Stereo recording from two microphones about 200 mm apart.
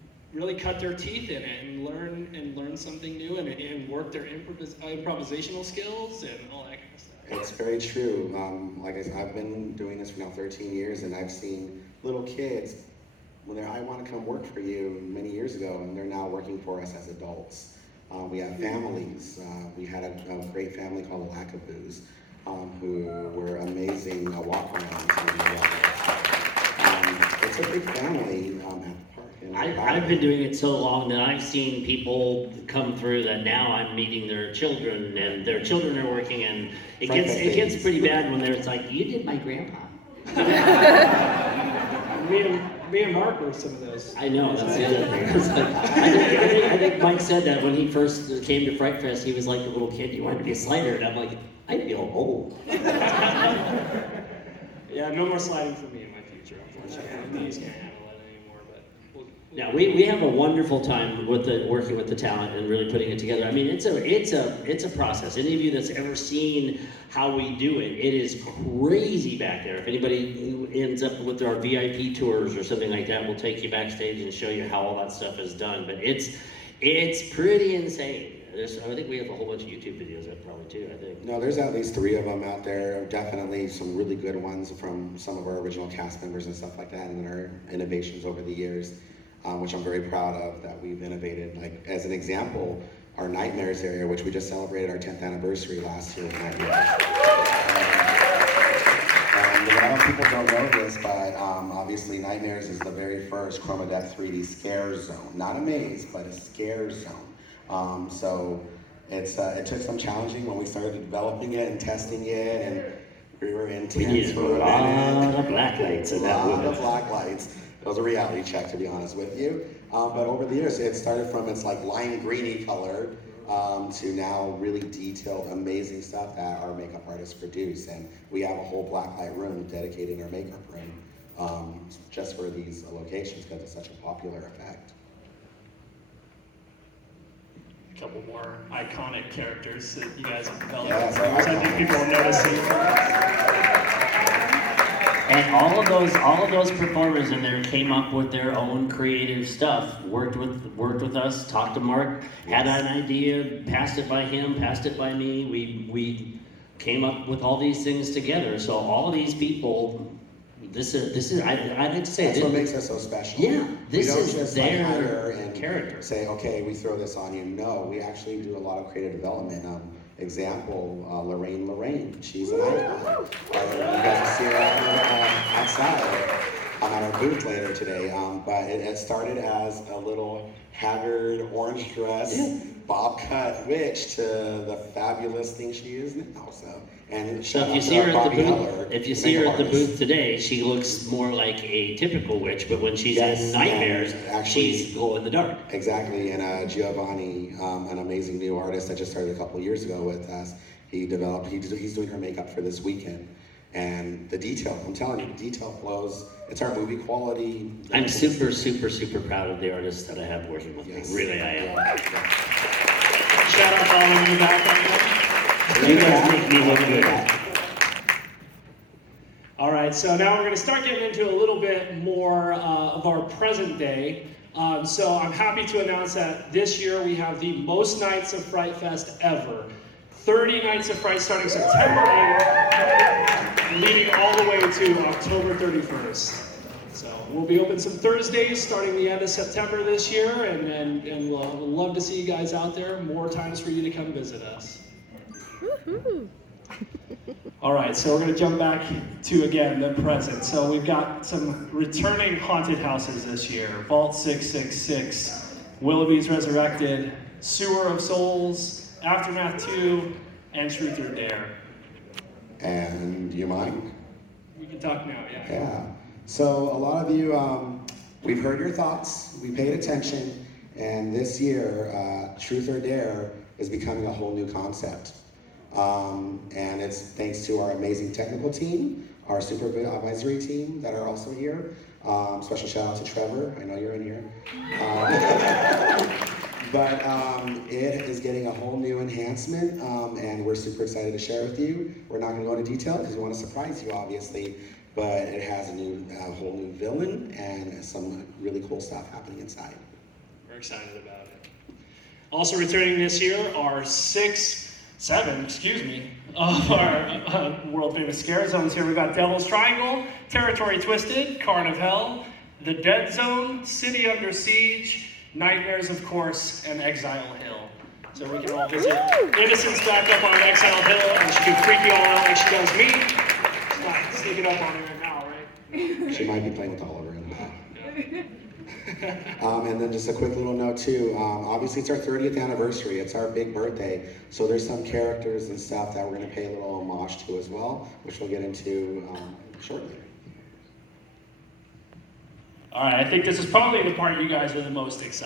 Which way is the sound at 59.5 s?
55° left (ahead or behind).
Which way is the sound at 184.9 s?
50° left (ahead or behind).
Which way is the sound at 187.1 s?
55° left (ahead or behind).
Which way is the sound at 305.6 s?
25° left (ahead or behind).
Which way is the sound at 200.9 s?
55° left (ahead or behind).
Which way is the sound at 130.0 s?
50° left (ahead or behind).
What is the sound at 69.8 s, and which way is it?
A man's voice, 55° left (ahead or behind).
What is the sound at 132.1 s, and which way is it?
Speech, 50° left (ahead or behind).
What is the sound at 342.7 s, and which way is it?
A man's voice, 25° left (ahead or behind).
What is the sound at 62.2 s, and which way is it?
Speech, 55° left (ahead or behind).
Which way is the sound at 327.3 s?
55° left (ahead or behind).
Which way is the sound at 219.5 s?
55° left (ahead or behind).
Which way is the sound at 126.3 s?
50° left (ahead or behind).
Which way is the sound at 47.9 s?
55° left (ahead or behind).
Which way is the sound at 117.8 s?
55° left (ahead or behind).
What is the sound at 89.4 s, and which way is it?
Speech, 55° left (ahead or behind).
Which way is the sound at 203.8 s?
55° left (ahead or behind).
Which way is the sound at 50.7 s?
55° left (ahead or behind).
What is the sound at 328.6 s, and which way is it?
A man's voice, 55° left (ahead or behind).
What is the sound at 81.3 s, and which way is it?
Speech, 55° left (ahead or behind).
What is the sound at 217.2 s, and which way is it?
Music, 45° right (ahead or behind).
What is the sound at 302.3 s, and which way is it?
A man's voice, 55° left (ahead or behind).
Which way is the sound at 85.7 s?
55° left (ahead or behind).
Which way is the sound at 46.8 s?
55° left (ahead or behind).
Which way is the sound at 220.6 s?
55° left (ahead or behind).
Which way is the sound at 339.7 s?
40° left (ahead or behind).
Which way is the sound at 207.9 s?
55° left (ahead or behind).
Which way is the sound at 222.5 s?
55° left (ahead or behind).